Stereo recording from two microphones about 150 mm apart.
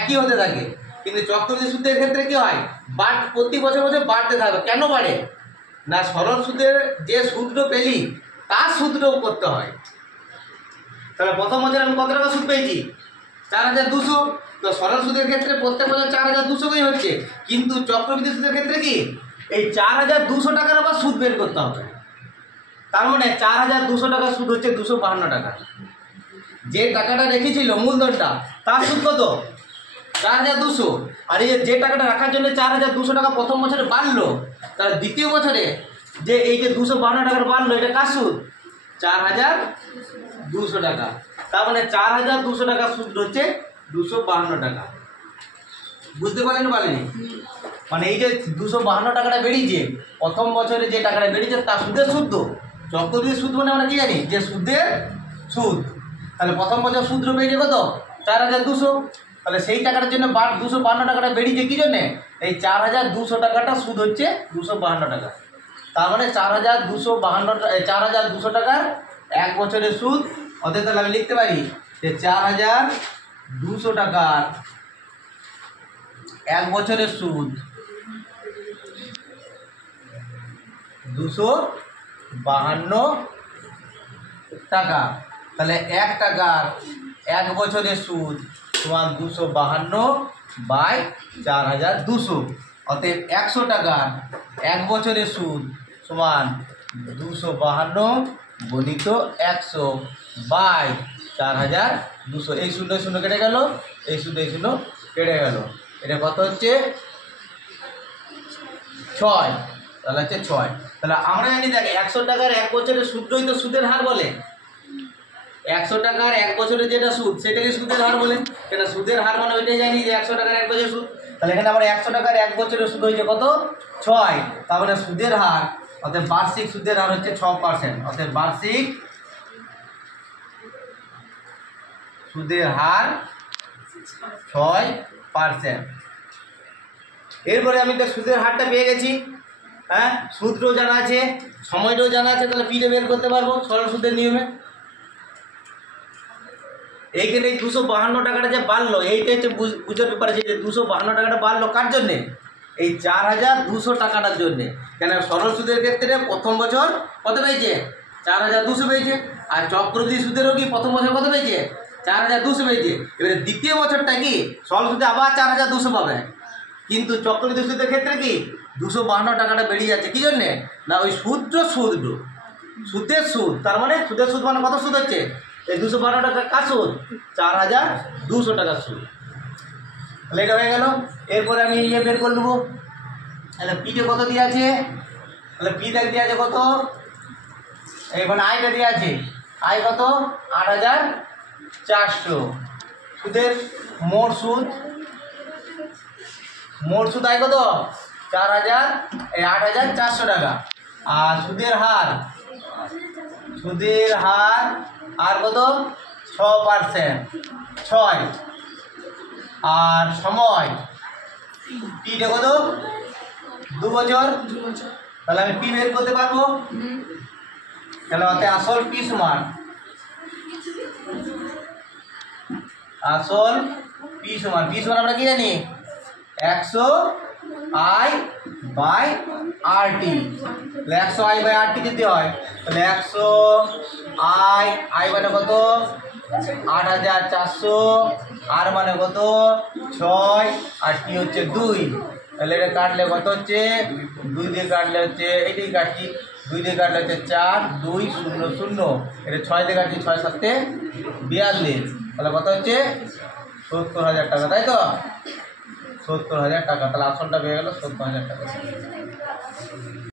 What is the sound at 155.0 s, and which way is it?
A man's voice, 10° right (ahead or behind).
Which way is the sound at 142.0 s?
35° right (ahead or behind).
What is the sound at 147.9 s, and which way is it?
A man's voice, 30° right (ahead or behind).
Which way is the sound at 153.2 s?
25° right (ahead or behind).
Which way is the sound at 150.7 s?
25° right (ahead or behind).